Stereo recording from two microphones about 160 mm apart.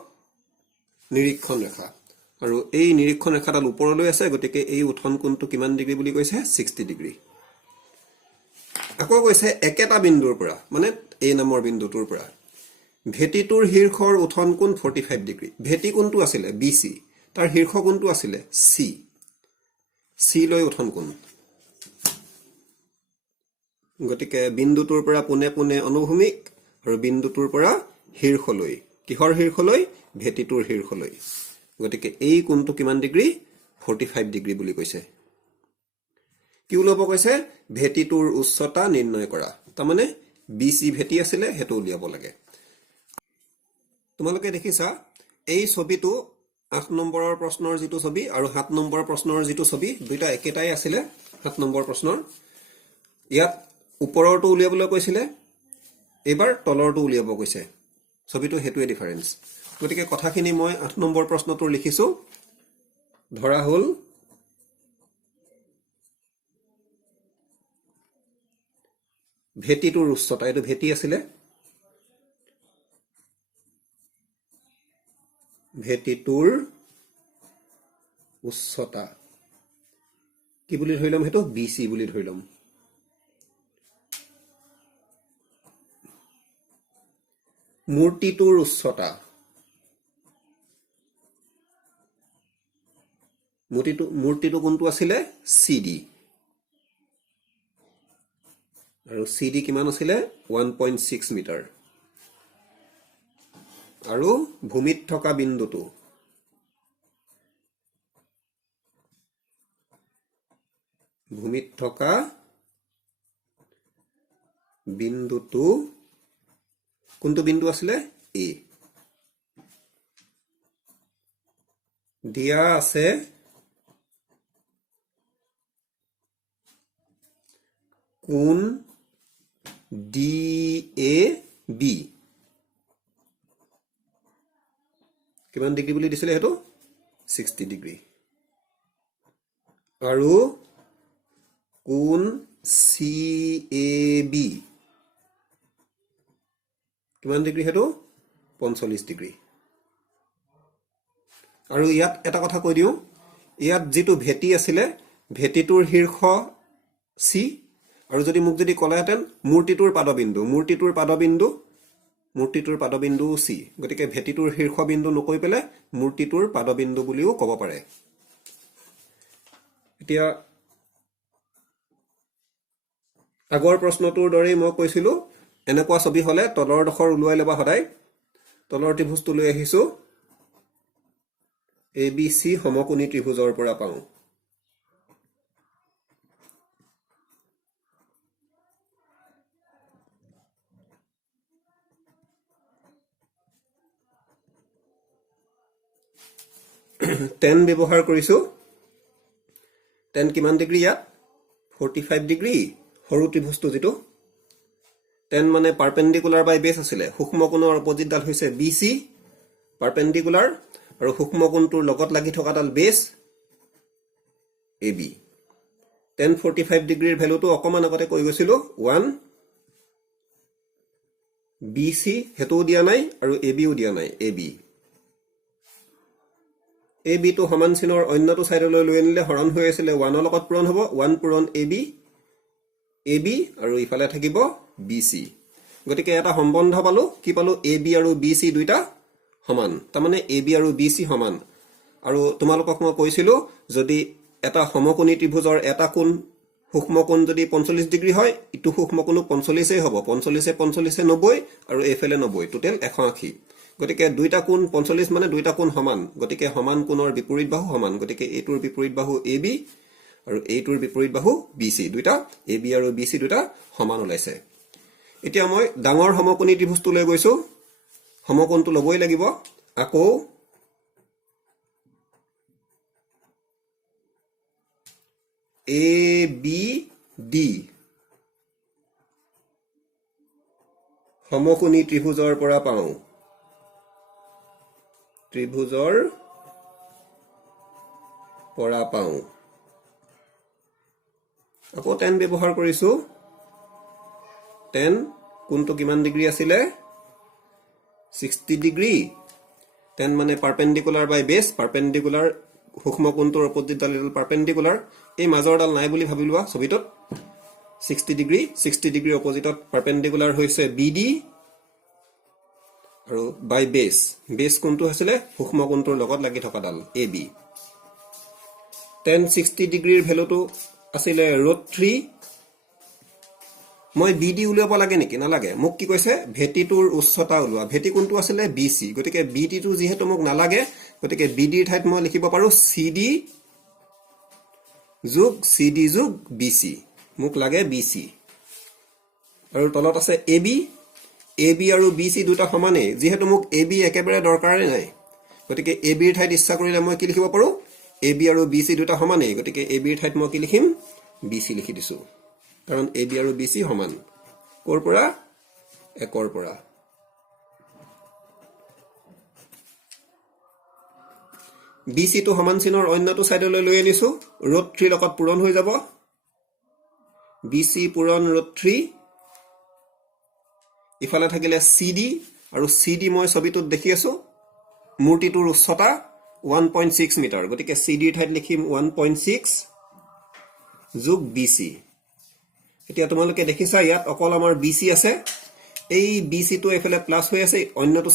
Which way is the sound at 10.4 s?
80° right.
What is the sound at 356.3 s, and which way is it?
Speech, 75° right (ahead or behind).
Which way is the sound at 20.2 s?
85° right.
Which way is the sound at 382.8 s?
65° right (ahead or behind).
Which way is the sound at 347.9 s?
75° right (ahead or behind).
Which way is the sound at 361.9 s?
90° right.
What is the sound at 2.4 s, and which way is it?
Speech, 75° right (ahead or behind).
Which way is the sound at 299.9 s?
90° right.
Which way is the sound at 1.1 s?
65° right (ahead or behind).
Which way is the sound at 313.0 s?
75° right (ahead or behind).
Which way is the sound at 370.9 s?
80° right.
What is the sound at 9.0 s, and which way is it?
Speech, 85° right.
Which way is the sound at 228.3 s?
90° right.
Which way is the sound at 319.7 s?
70° right (ahead or behind).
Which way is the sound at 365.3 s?
75° right (ahead or behind).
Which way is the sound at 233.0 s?
90° right.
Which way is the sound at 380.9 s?
60° right (ahead or behind).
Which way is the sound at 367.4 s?
70° right (ahead or behind).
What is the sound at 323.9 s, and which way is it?
Speech, 80° right.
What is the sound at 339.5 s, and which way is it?
Speech, 75° right (ahead or behind).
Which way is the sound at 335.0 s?
75° right (ahead or behind).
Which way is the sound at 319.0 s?
70° right (ahead or behind).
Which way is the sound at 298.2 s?
75° right (ahead or behind).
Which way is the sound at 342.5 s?
75° right (ahead or behind).